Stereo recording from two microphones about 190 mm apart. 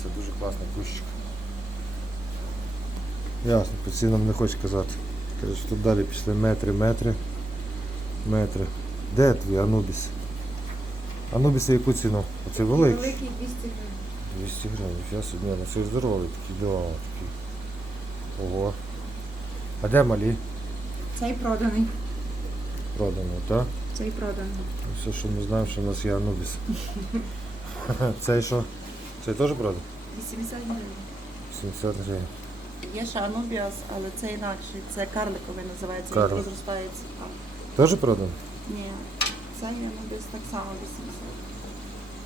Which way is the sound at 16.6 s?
15° right (ahead or behind).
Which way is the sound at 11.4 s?
15° left (ahead or behind).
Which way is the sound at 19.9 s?
10° left (ahead or behind).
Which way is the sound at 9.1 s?
15° left (ahead or behind).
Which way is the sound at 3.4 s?
20° left (ahead or behind).